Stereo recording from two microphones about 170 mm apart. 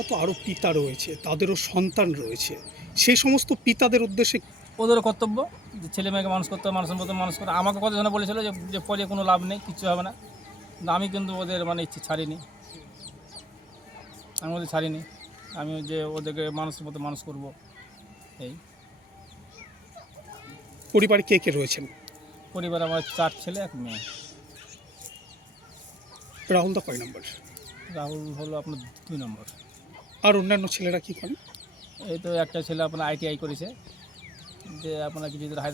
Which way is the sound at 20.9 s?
65° right (ahead or behind).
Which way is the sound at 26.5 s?
65° right (ahead or behind).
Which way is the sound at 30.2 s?
65° right (ahead or behind).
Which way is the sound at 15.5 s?
Centre (ahead or behind).